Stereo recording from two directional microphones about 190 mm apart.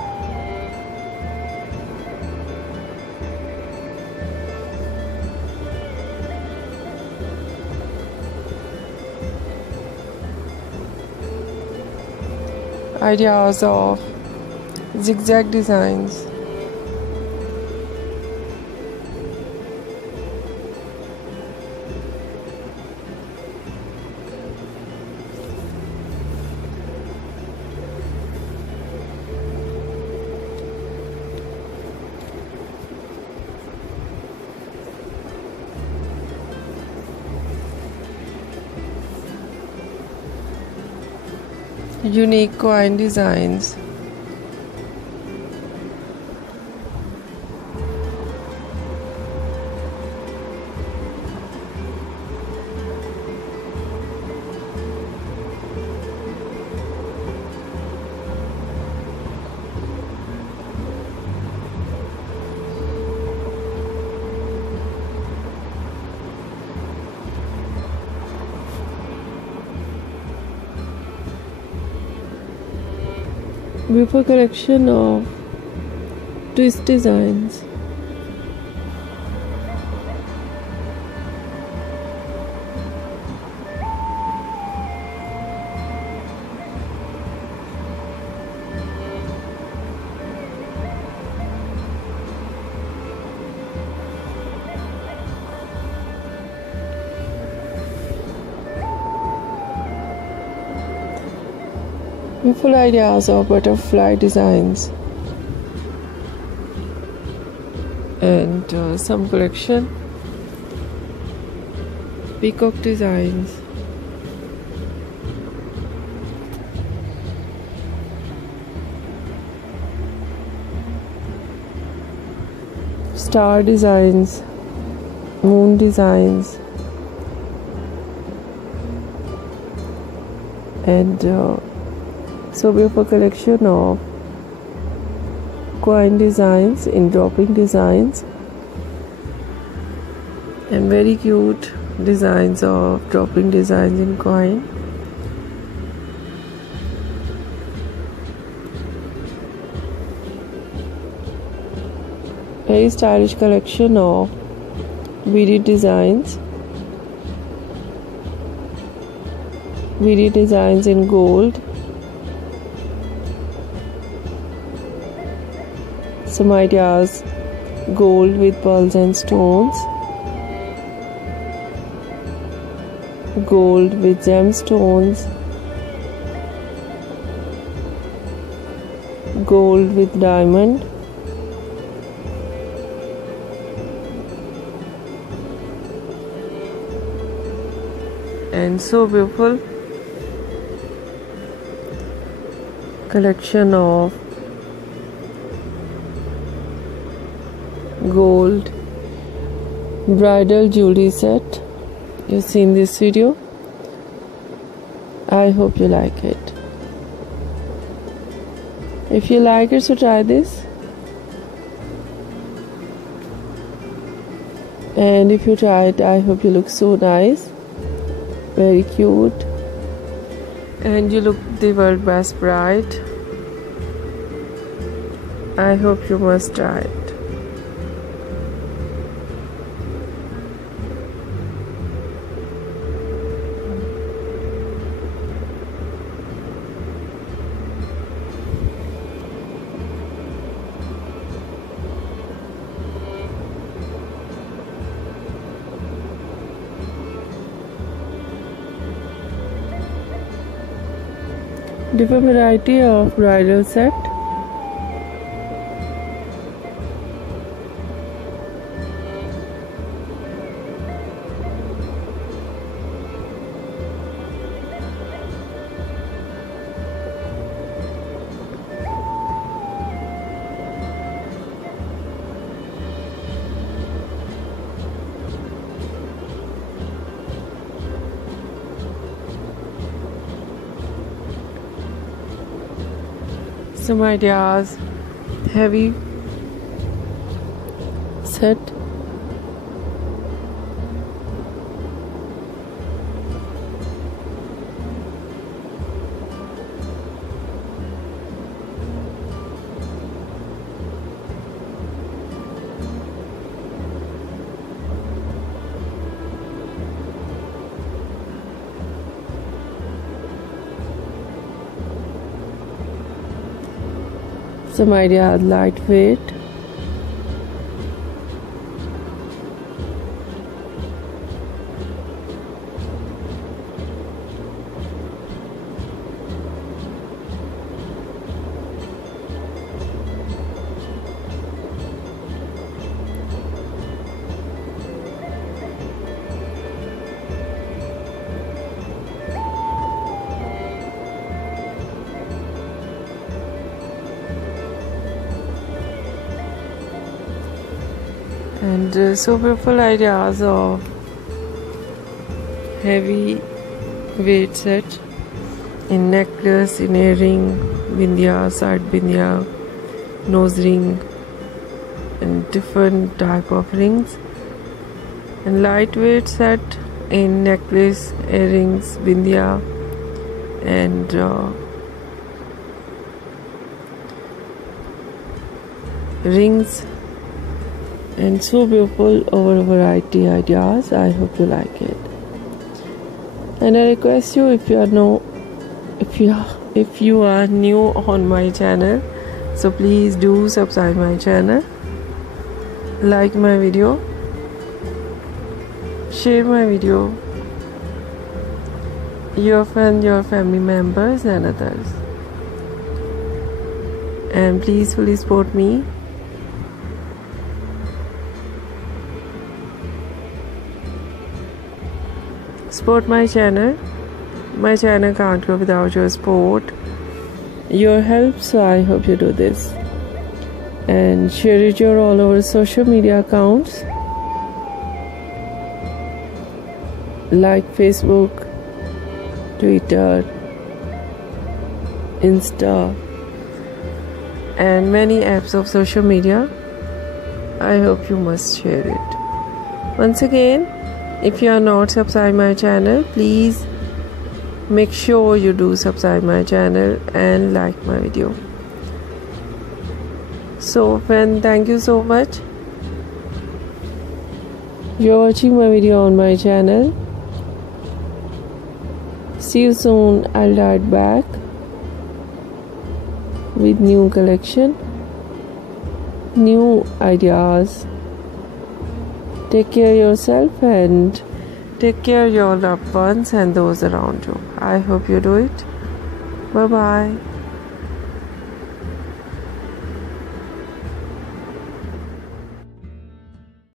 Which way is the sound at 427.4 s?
45° left (ahead or behind).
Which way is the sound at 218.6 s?
35° left (ahead or behind).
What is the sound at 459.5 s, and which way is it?
Speech, 45° left (ahead or behind).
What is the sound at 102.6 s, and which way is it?
Speech, 45° left (ahead or behind).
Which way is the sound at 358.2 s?
35° left (ahead or behind).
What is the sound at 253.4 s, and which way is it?
Speech, 45° left (ahead or behind).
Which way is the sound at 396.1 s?
40° left (ahead or behind).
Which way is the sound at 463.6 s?
40° left (ahead or behind).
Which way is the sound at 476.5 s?
40° left (ahead or behind).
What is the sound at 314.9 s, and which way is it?
Speech, 45° left (ahead or behind).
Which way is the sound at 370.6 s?
30° left (ahead or behind).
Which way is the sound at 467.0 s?
40° left (ahead or behind).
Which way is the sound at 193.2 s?
25° left (ahead or behind).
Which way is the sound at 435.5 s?
45° left (ahead or behind).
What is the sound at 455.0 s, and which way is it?
Speech, 45° left (ahead or behind).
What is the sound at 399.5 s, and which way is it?
A woman's voice, 35° left (ahead or behind).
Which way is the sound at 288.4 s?
50° left (ahead or behind).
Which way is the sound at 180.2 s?
35° left (ahead or behind).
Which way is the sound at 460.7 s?
40° left (ahead or behind).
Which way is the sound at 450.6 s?
40° left (ahead or behind).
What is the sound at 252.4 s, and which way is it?
Speech, 45° left (ahead or behind).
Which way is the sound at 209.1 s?
40° left (ahead or behind).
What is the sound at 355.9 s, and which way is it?
Speech, 30° left (ahead or behind).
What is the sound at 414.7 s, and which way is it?
Speech, 25° left (ahead or behind).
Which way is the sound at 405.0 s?
25° left (ahead or behind).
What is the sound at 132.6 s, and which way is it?
A woman's voice, 30° left (ahead or behind).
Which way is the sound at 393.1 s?
40° left (ahead or behind).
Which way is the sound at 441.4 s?
30° left (ahead or behind).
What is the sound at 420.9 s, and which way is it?
Speech, 40° left (ahead or behind).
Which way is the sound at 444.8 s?
35° left (ahead or behind).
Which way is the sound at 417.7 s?
45° left (ahead or behind).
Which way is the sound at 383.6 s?
40° left (ahead or behind).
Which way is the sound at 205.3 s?
40° left (ahead or behind).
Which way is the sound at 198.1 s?
35° left (ahead or behind).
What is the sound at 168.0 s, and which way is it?
Speech, 40° left (ahead or behind).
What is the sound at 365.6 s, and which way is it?
A woman's voice, 30° left (ahead or behind).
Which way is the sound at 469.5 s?
40° left (ahead or behind).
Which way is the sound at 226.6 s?
30° left (ahead or behind).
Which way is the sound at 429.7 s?
45° left (ahead or behind).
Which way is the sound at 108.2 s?
40° left (ahead or behind).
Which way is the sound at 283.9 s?
35° left (ahead or behind).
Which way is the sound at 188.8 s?
25° left (ahead or behind).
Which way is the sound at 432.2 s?
45° left (ahead or behind).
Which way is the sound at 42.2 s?
50° left (ahead or behind).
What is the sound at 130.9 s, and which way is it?
A woman's voice, 25° left (ahead or behind).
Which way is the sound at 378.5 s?
40° left (ahead or behind).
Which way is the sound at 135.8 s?
25° left (ahead or behind).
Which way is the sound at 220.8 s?
35° left (ahead or behind).